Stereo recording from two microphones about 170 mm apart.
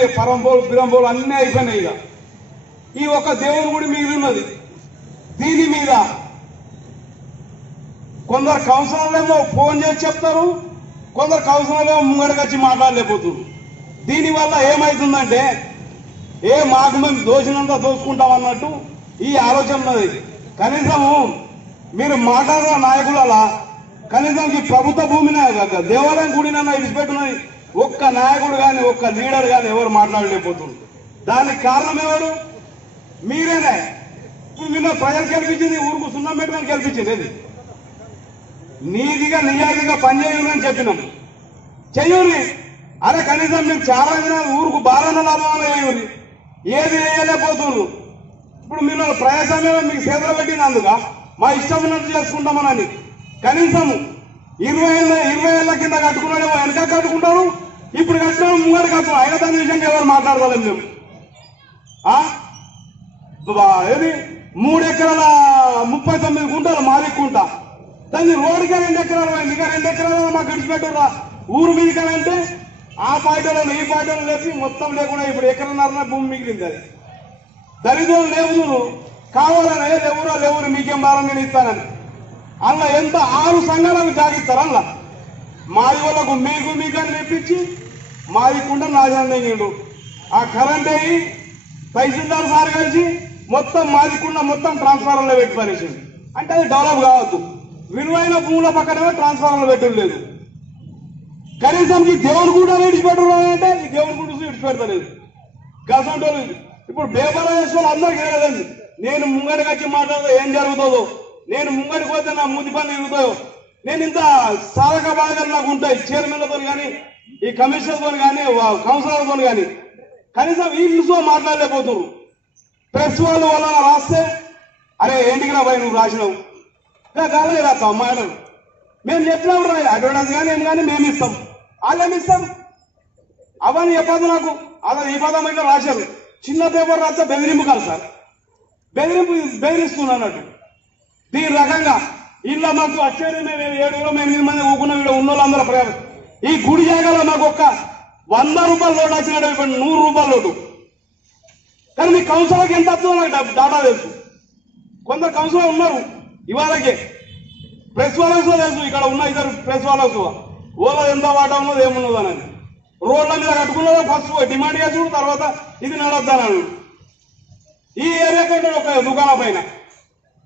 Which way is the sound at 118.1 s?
15° right (ahead or behind).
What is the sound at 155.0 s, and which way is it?
A man's voice, 15° right (ahead or behind).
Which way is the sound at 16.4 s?
20° right (ahead or behind).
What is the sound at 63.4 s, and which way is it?
A man's voice, 20° right (ahead or behind).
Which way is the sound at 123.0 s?
15° right (ahead or behind).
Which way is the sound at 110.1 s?
15° right (ahead or behind).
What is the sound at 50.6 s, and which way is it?
A man's voice, 20° right (ahead or behind).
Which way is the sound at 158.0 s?
15° right (ahead or behind).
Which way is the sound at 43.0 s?
15° right (ahead or behind).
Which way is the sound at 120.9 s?
20° right (ahead or behind).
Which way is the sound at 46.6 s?
15° right (ahead or behind).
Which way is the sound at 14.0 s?
20° right (ahead or behind).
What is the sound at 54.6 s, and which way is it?
A man's voice, 20° right (ahead or behind).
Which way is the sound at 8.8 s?
20° right (ahead or behind).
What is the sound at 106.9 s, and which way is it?
A man's voice, 15° right (ahead or behind).